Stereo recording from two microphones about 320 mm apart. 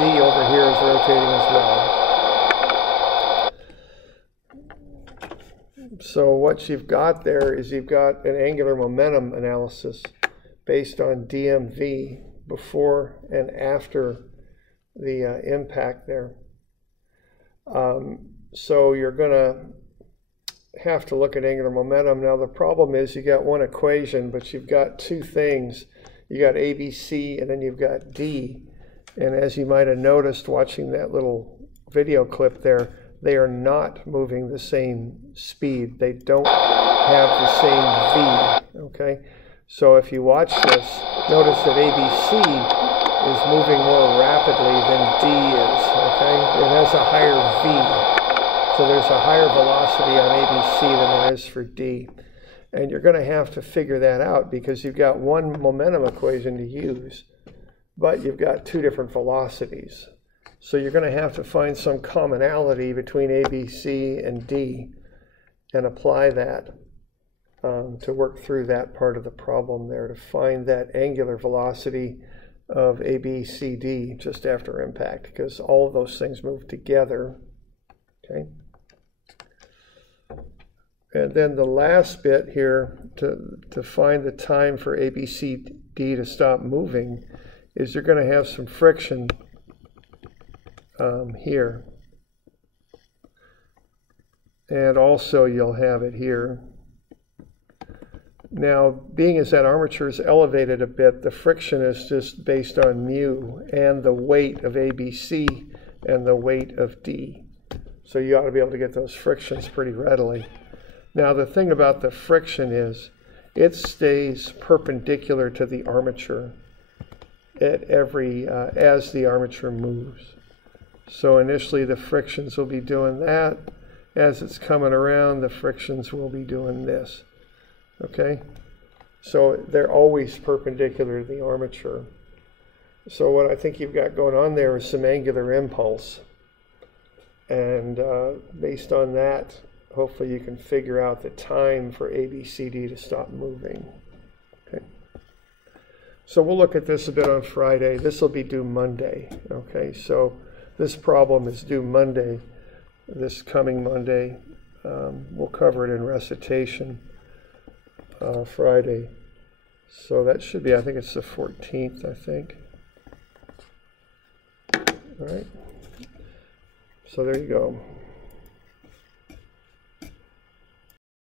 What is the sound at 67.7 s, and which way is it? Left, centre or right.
Speech, right.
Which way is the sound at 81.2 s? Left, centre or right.
Right.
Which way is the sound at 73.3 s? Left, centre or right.
Centre.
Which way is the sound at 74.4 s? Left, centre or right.
Right.